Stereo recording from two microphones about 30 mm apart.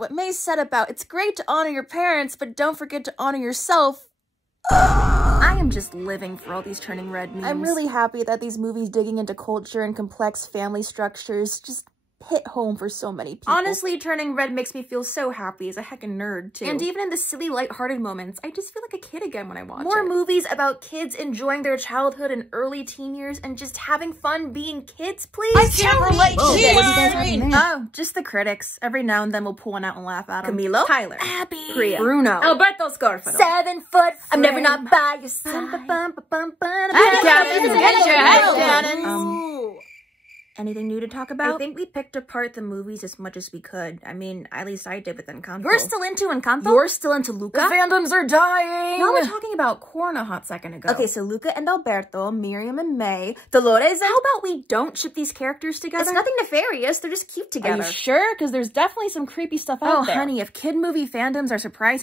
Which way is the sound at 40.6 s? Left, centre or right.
Right.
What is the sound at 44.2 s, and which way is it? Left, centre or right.
Speech, left.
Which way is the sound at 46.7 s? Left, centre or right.
Left.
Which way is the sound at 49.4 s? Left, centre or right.
Left.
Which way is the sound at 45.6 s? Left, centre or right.
Right.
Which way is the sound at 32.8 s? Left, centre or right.
Left.